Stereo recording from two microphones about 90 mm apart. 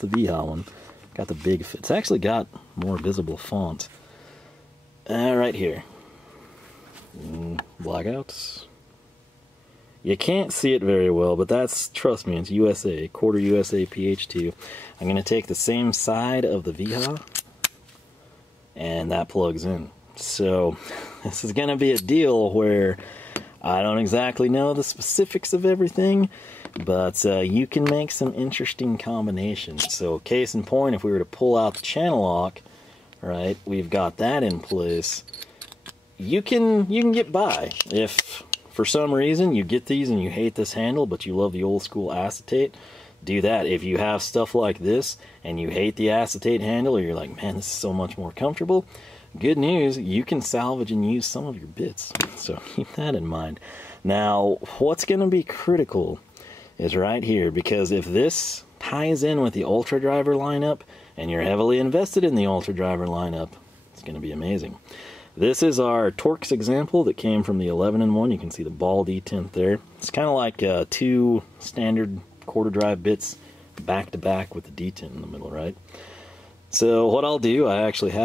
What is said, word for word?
the Viha one. Got the big, it's actually got more visible font. Uh, right here. Mm, blackouts. You can't see it very well, but that's, trust me, it's U S A, quarter U S A P H two. I'm going to take the same side of the Viha, and that plugs in. So, this is going to be a deal where I don't exactly know the specifics of everything, but uh, you can make some interesting combinations. So, case in point, if we were to pull out the channel lock, right, we've got that in place. You can, you can get by. If for some reason you get these and you hate this handle, but you love the old school acetate, do that. If you have stuff like this and you hate the acetate handle, or you're like, man, this is so much more comfortable, good news, you can salvage and use some of your bits. So keep that in mind. Now, what's going to be critical is right here, because if this ties in with the Ultra Driver lineup and you're heavily invested in the Ultra Driver lineup, it's going to be amazing. This is our Torx example that came from the eleven in one. You can see the ball detent there. It's kind of like uh, two standard quarter drive bits back to back with the detent in the middle, right? So what I'll do, I actually have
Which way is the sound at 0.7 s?
25° right (ahead or behind).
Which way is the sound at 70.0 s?
20° left (ahead or behind).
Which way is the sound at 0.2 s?
30° right (ahead or behind).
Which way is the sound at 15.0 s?
30° left (ahead or behind).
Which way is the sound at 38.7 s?
10° left (ahead or behind).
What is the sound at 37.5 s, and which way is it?
Speech, 25° left (ahead or behind).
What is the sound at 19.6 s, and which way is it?
Speech, 5° left (ahead or behind).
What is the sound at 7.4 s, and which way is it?
Speech, 5° right (ahead or behind).